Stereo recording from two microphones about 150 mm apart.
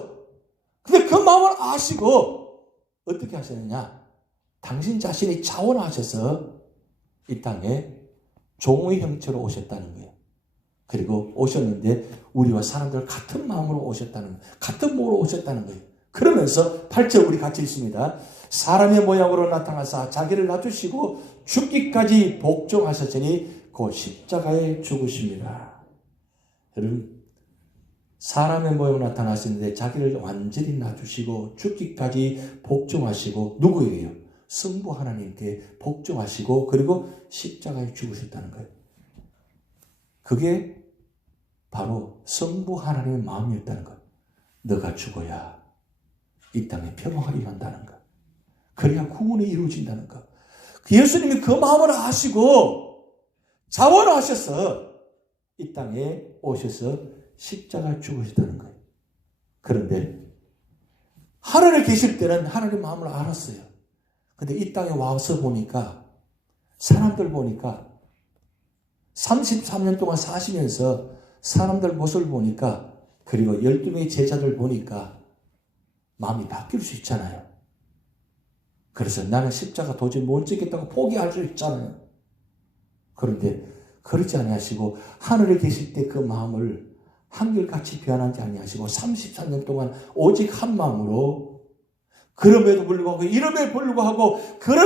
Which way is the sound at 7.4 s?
25° right (ahead or behind).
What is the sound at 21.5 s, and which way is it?
Speech, 20° right (ahead or behind).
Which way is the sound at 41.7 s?
25° right (ahead or behind).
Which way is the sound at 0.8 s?
25° right (ahead or behind).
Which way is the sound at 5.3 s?
20° right (ahead or behind).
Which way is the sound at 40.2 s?
25° right (ahead or behind).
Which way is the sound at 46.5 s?
25° right (ahead or behind).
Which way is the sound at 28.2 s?
20° right (ahead or behind).